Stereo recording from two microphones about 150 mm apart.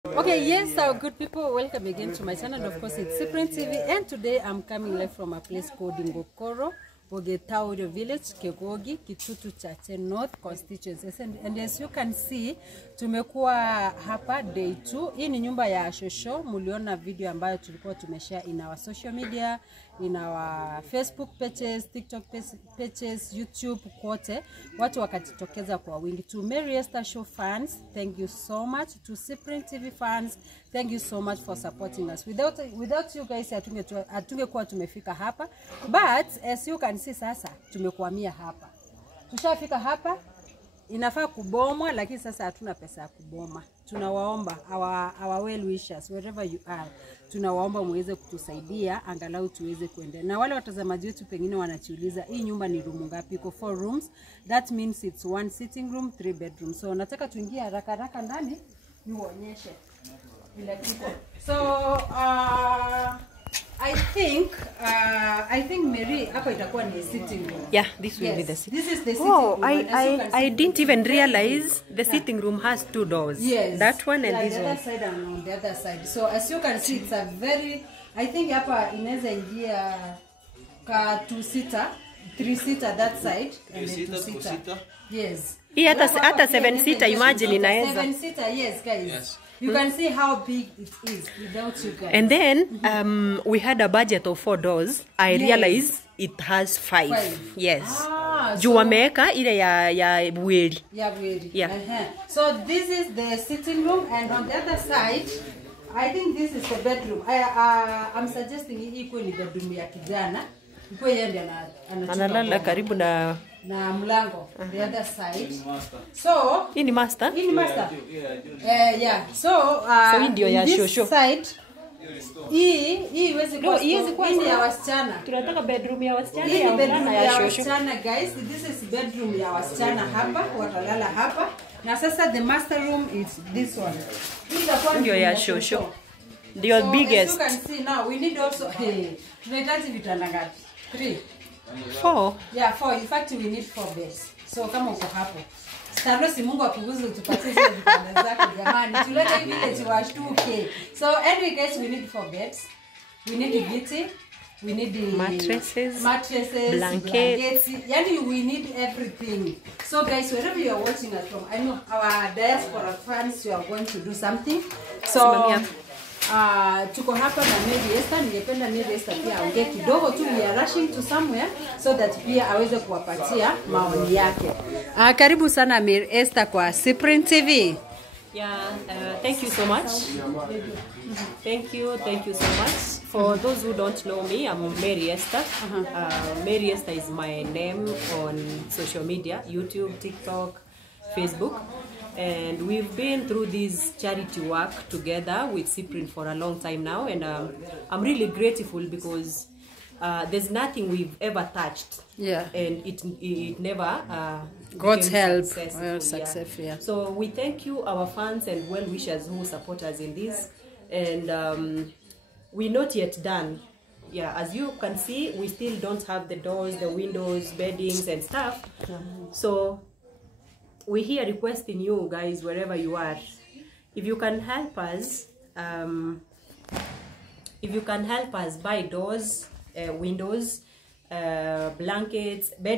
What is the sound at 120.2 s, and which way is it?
A woman's voice, 30° right (ahead or behind).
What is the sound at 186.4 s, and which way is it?
Speech, 10° right (ahead or behind).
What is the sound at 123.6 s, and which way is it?
A woman's voice, 65° right (ahead or behind).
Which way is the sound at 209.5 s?
10° right (ahead or behind).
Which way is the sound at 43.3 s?
Centre (ahead or behind).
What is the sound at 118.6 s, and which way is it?
Speech, 35° right (ahead or behind).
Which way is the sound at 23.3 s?
30° right (ahead or behind).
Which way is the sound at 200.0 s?
5° right (ahead or behind).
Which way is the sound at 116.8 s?
Centre (ahead or behind).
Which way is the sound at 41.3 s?
10° left (ahead or behind).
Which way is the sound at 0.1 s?
30° right (ahead or behind).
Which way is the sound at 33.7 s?
10° right (ahead or behind).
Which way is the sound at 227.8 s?
Centre (ahead or behind).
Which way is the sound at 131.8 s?
80° right.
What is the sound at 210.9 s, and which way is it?
Speech, 10° right (ahead or behind).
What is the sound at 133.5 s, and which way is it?
A woman's voice, 65° right (ahead or behind).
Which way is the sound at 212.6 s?
10° right (ahead or behind).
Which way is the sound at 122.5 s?
30° right (ahead or behind).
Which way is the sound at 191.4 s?
10° right (ahead or behind).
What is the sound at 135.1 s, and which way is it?
A woman's voice, 10° right (ahead or behind).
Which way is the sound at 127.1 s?
70° right (ahead or behind).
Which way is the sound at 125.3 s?
60° right (ahead or behind).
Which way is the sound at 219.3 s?
10° right (ahead or behind).